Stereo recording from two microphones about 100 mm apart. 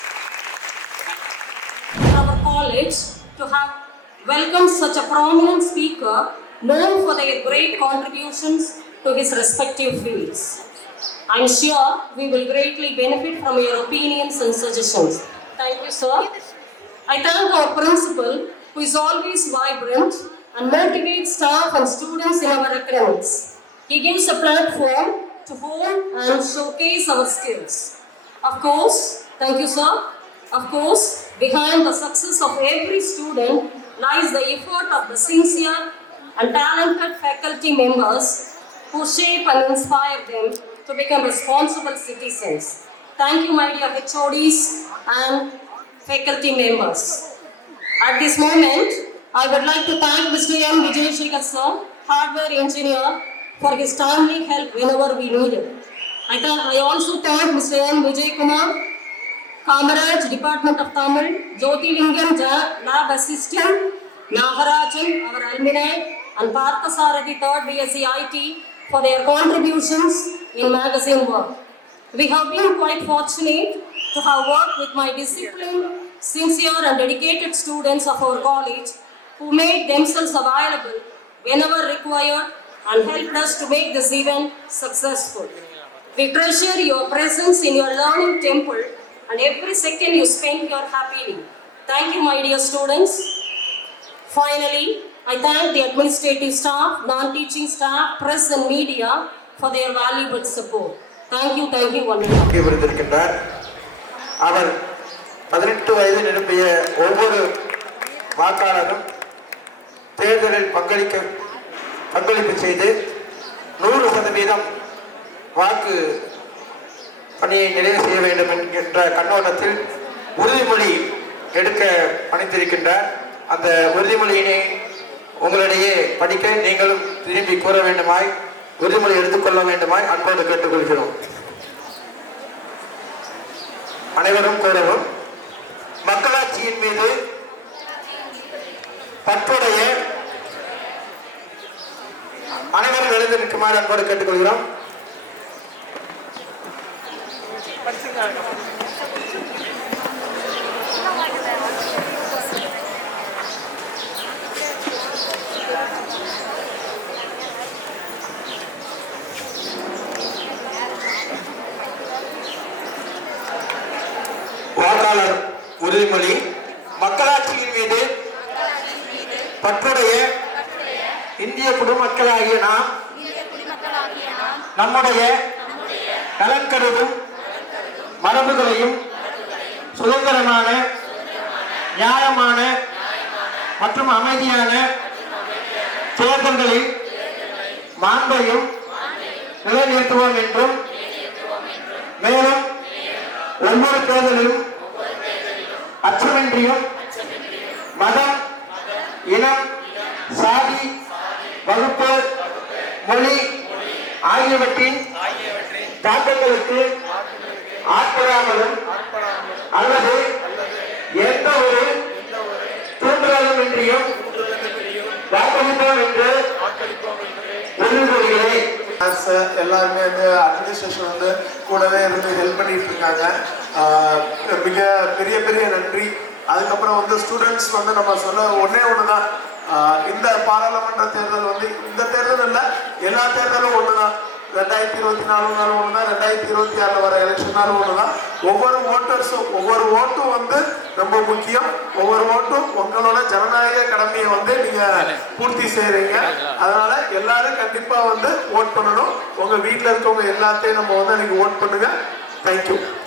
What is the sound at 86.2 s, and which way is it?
A woman's voice, 30° left (ahead or behind).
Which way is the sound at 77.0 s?
30° left (ahead or behind).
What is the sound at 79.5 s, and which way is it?
A woman's voice, 30° left (ahead or behind).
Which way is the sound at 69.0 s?
30° left (ahead or behind).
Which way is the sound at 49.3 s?
35° left (ahead or behind).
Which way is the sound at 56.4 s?
30° left (ahead or behind).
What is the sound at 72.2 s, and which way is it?
A woman's voice, 30° left (ahead or behind).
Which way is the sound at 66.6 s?
30° left (ahead or behind).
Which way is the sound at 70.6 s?
30° left (ahead or behind).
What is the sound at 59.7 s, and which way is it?
A man's voice, 35° left (ahead or behind).